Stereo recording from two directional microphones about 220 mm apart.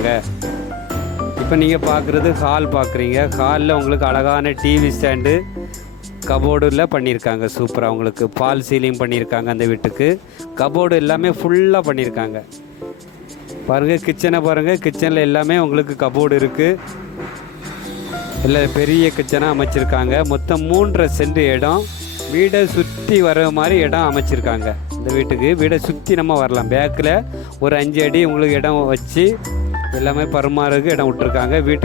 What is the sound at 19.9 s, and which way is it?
Speech, 50° left (ahead or behind).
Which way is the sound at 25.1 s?
50° left (ahead or behind).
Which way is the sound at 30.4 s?
50° left (ahead or behind).